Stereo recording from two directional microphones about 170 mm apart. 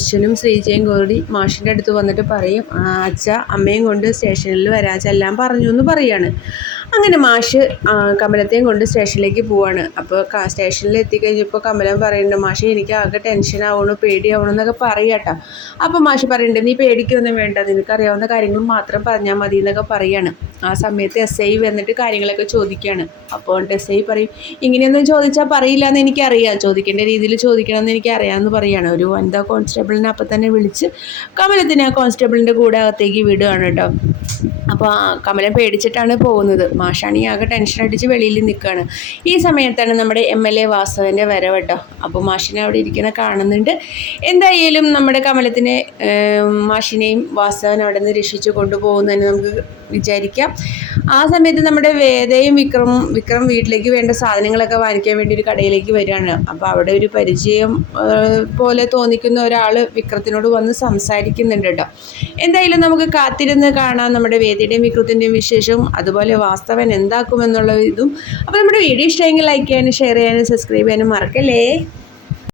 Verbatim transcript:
അശ്വനും ശ്രീജയും കൂടി മാഷിൻ്റെ അടുത്ത് വന്നിട്ട് പറയും, അച്ഛ അമ്മയും കൊണ്ട് സ്റ്റേഷനിൽ വരാൻ ചെല്ലാൻ പറഞ്ഞു എന്ന് പറയാണ്. അങ്ങനെ മാഷ് കമലത്തെയും കൊണ്ട് സ്റ്റേഷനിലേക്ക് പോവാണ്. അപ്പോൾ സ്റ്റേഷനിൽ എത്തിക്കഴിഞ്ഞപ്പോൾ കമലം പറയുന്നുണ്ട്, മാഷ് എനിക്ക് ആകെ ടെൻഷൻ ആവണു, പേടിയാവണം എന്നൊക്കെ പറയാട്ടോ. അപ്പോൾ മാഷ് പറയുന്നുണ്ട്, നീ പേടിക്കൊന്നും വേണ്ട, നിനക്കറിയാവുന്ന കാര്യങ്ങൾ മാത്രം പറഞ്ഞാൽ മതി എന്നൊക്കെ പറയാണ്. ആ സമയത്ത് എസ് ഐ വന്നിട്ട് കാര്യങ്ങളൊക്കെ ചോദിക്കുകയാണ്. അപ്പോൾ എസ് ഐ പറയും, ഇങ്ങനെയൊന്നും ചോദിച്ചാൽ പറയില്ല എന്ന് എനിക്കറിയാം, ചോദിക്കേണ്ട രീതിയിൽ ചോദിക്കണമെന്ന് എനിക്കറിയാമെന്ന് പറയുകയാണ്. ഒരു വനിതാ കോൺസ്റ്റബിളിനെ അപ്പം തന്നെ വിളിച്ച് കമലത്തിനെ ആ കോൺസ്റ്റബിളിൻ്റെ കൂടെ അകത്തേക്ക് വിടുകയാണ് കേട്ടോ. അപ്പോൾ കമലം പേടിച്ചിട്ടാണ് പോകുന്നത്. മാഷാണി ആകെ ടെൻഷൻ അടിച്ച് വെളിയിൽ നിൽക്കുകയാണ്. ഈ സമയത്താണ് നമ്മുടെ എം എൽ എ വാസവൻ്റെ വരവ് കേട്ടോ. അപ്പോൾ മാഷിനെ അവിടെ ഇരിക്കുന്ന കാണുന്നുണ്ട്. എന്തായാലും നമ്മുടെ കമലത്തിനെ മാഷിനെയും വാസവൻ അവിടെ നിന്ന് രക്ഷിച്ചു കൊണ്ടുപോകുന്നതിന് നമുക്ക് വിചാരിക്കാം. ആ സമയത്ത് നമ്മുടെ വേദയും വിക്രം വിക്രം വീട്ടിലേക്ക് വേണ്ട സാധനങ്ങളൊക്കെ വാങ്ങിക്കാൻ വേണ്ടി ഒരു കടയിലേക്ക് വരികയാണ്. അപ്പോൾ അവിടെ ഒരു പരിചയം പോലെ തോന്നിക്കുന്ന ഒരാൾ വിക്രത്തിനോട് വന്ന് സംസാരിക്കുന്നുണ്ട് കേട്ടോ. എന്തായാലും നമുക്ക് കാത്തിരുന്ന് കാണാം നമ്മുടെ വേദയുടെയും വിക്രത്തിൻ്റെയും വിശേഷവും, അതുപോലെ വാസ്തവൻ എന്താക്കുമെന്നുള്ള ഇതും. അപ്പോൾ നമ്മുടെ വീഡിയോ ഇഷ്ടമെങ്കിൽ ലൈക്ക് ചെയ്യാനും ഷെയർ ചെയ്യാനും സബ്സ്ക്രൈബ് ചെയ്യാനും മറക്കല്ലേ.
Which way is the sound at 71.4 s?
5° left (ahead or behind).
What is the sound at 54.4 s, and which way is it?
A man's voice, 30° left (ahead or behind).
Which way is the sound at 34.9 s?
50° left (ahead or behind).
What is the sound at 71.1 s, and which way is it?
A woman's voice, 25° left (ahead or behind).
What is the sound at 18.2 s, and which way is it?
Speech, 35° left (ahead or behind).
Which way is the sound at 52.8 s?
25° left (ahead or behind).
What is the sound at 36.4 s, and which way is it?
A woman's voice, 45° left (ahead or behind).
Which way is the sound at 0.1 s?
35° left (ahead or behind).